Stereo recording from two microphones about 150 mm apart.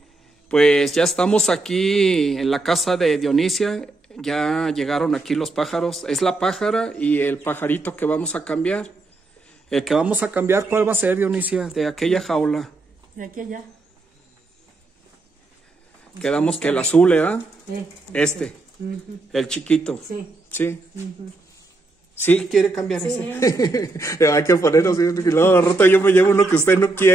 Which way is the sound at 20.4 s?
15° left (ahead or behind).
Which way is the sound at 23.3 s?
20° left (ahead or behind).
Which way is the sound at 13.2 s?
65° right (ahead or behind).